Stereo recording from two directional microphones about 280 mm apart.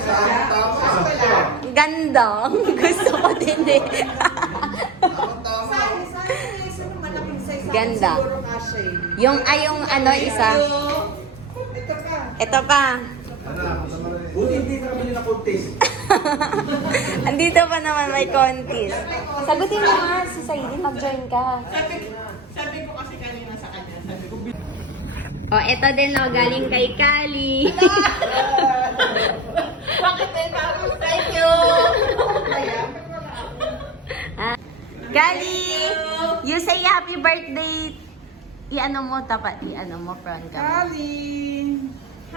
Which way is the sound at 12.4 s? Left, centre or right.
Centre.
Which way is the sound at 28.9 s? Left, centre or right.
Centre.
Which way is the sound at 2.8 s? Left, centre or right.
Centre.